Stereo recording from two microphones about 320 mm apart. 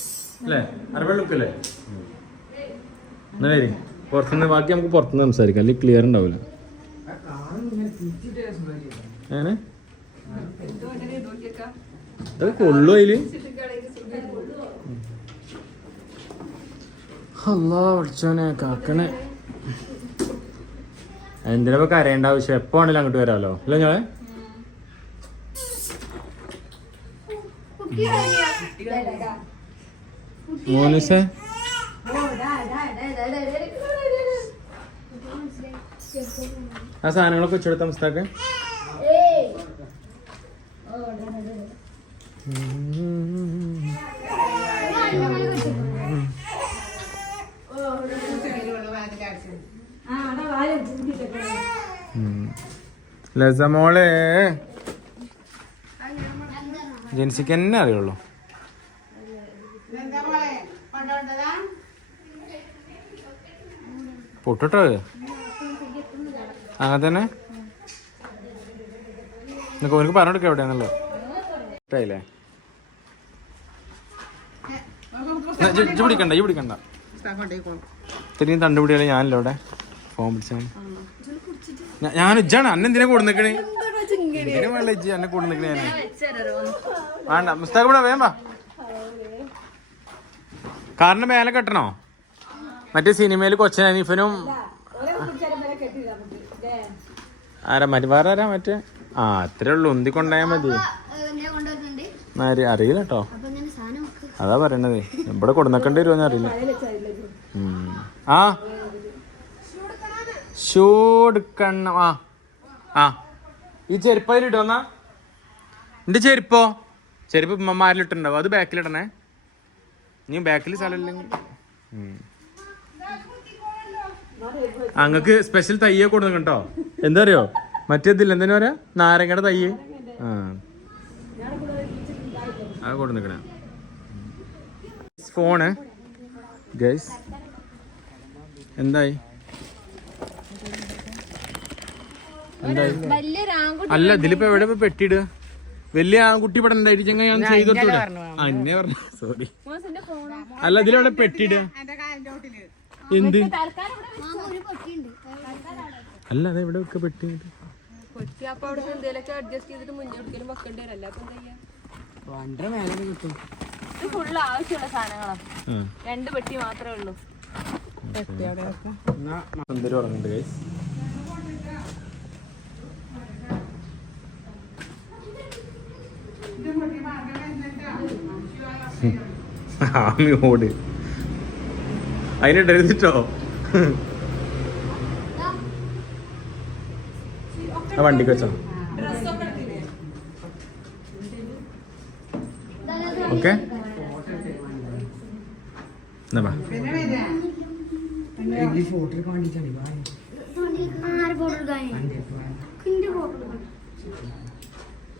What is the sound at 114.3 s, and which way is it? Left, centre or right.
Speech, centre.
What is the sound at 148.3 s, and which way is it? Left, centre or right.
Speech, centre.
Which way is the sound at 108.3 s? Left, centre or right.
Centre.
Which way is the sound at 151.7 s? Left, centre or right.
Centre.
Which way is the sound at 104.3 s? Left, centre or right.
Centre.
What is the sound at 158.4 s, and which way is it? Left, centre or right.
Speech, centre.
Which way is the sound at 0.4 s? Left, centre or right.
Centre.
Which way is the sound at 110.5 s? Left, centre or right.
Centre.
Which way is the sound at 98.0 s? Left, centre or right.
Centre.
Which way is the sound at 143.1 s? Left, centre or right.
Right.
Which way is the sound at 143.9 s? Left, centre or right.
Centre.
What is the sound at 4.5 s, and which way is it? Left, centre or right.
Speech, centre.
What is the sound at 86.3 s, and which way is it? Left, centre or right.
A woman's voice, right.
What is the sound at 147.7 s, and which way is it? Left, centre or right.
Speech, centre.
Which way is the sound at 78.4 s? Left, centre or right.
Centre.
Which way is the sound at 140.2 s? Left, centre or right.
Centre.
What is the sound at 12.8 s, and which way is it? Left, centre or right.
Speech, centre.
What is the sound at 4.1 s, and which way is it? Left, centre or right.
A man's voice, centre.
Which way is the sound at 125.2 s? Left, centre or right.
Centre.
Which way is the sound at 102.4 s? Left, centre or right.
Centre.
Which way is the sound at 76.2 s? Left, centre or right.
Centre.